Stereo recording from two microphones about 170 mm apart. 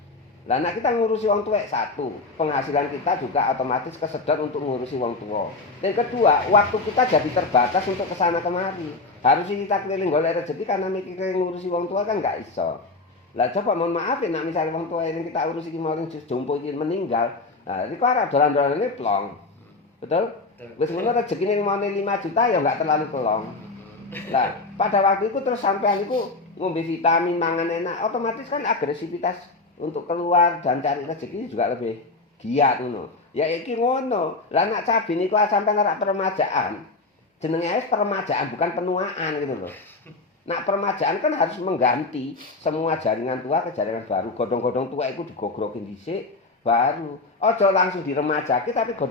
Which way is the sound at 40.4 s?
40° left (ahead or behind).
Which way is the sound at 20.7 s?
40° left (ahead or behind).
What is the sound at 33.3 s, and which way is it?
Speech, 40° left (ahead or behind).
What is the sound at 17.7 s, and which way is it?
Speech, 40° left (ahead or behind).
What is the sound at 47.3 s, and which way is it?
A man's voice, 40° left (ahead or behind).